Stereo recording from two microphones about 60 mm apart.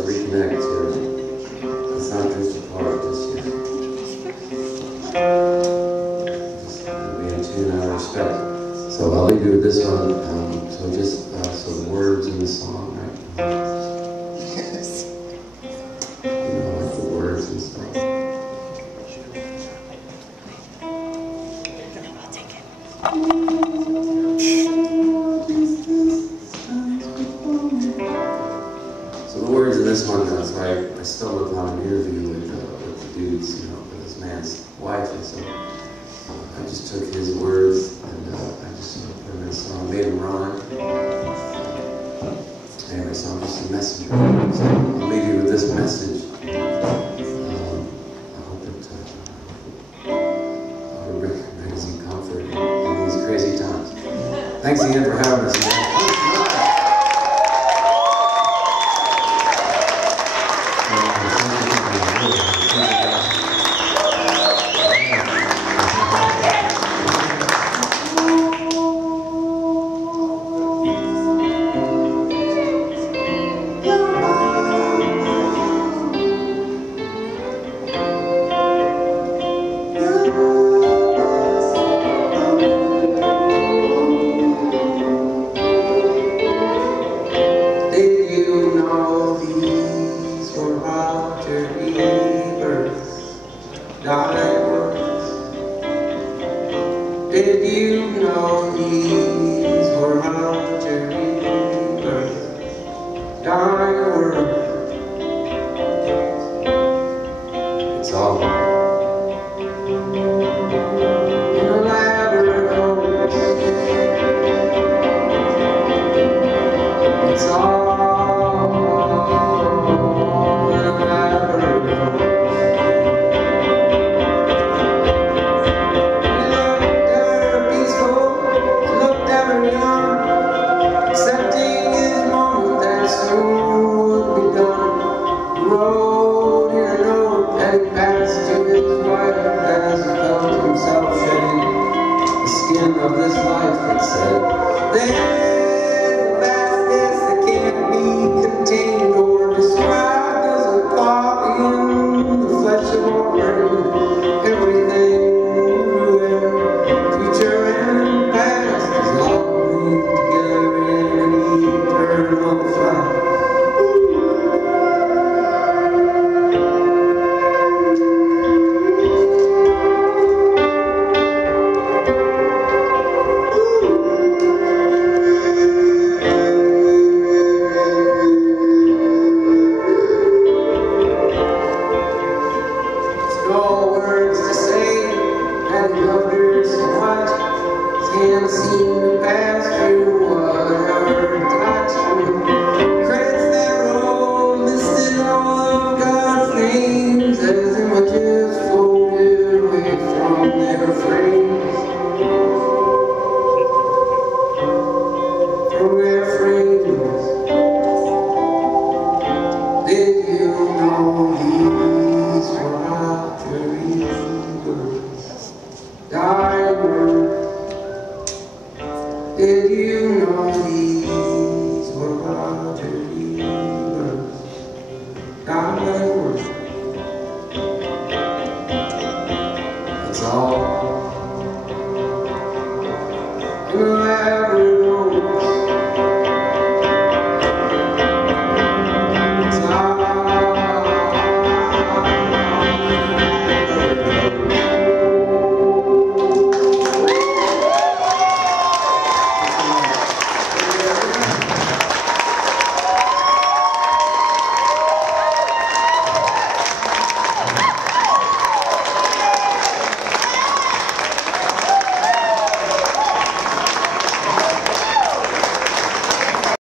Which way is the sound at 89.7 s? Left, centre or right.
Right.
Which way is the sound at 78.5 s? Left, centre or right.
Centre.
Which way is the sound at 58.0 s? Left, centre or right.
Right.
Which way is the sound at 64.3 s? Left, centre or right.
Right.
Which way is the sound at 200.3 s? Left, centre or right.
Centre.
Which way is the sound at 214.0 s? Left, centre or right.
Centre.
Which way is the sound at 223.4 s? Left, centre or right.
Right.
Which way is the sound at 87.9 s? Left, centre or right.
Right.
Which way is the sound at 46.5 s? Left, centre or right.
Centre.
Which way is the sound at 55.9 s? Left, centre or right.
Right.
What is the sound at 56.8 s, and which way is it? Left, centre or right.
Applause, right.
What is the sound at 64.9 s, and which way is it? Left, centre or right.
Applause, centre.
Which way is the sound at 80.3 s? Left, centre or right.
Right.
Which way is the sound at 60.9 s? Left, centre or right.
Right.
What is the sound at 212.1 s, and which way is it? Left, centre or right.
Music, centre.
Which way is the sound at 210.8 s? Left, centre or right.
Centre.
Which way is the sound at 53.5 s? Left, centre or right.
Right.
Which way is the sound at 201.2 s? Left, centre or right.
Centre.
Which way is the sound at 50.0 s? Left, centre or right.
Centre.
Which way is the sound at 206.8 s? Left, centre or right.
Centre.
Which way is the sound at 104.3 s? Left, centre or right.
Centre.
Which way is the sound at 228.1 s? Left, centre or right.
Centre.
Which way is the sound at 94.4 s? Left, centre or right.
Right.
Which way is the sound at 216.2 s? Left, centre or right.
Centre.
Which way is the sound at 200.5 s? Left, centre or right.
Right.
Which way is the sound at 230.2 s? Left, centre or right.
Centre.